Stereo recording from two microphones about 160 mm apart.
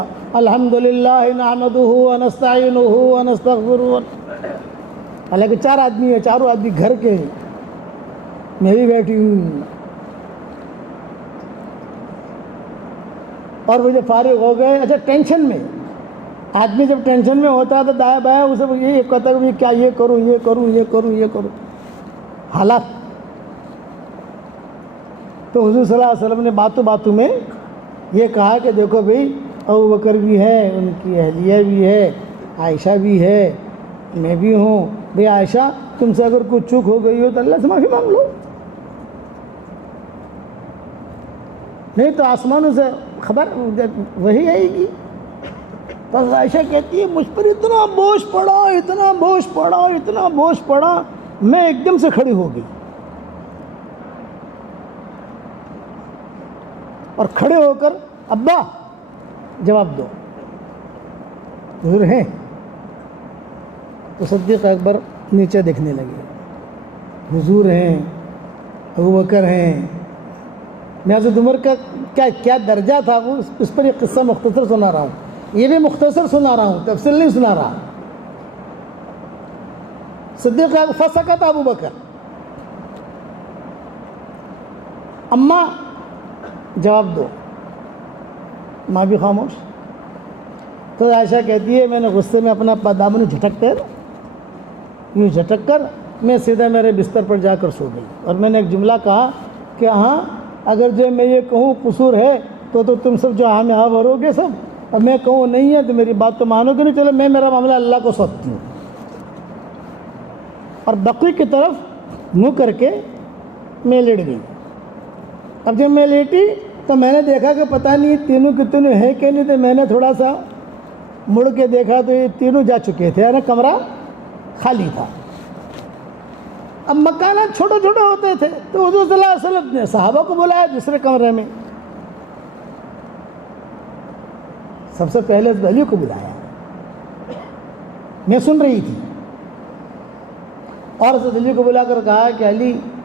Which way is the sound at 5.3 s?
55° right (ahead or behind).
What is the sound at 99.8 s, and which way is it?
A man's voice, 65° right (ahead or behind).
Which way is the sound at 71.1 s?
65° right (ahead or behind).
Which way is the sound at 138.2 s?
55° right (ahead or behind).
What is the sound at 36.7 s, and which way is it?
A man's voice, 75° right (ahead or behind).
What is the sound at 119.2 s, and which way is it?
A man's voice, 60° right (ahead or behind).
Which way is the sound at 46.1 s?
65° right (ahead or behind).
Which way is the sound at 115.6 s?
60° right (ahead or behind).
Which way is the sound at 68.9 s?
65° right (ahead or behind).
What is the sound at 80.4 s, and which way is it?
A woman's voice, 70° right (ahead or behind).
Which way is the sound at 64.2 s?
70° right (ahead or behind).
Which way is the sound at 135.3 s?
55° right (ahead or behind).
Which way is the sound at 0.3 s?
70° right (ahead or behind).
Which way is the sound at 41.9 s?
75° right (ahead or behind).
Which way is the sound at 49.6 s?
45° right (ahead or behind).